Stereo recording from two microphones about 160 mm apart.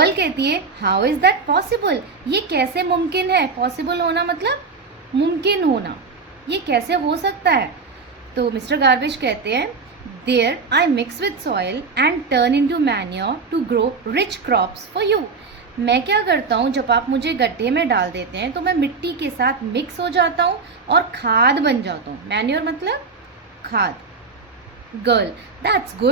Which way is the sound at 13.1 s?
90° right.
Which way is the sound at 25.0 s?
90° right.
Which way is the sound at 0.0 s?
90° right.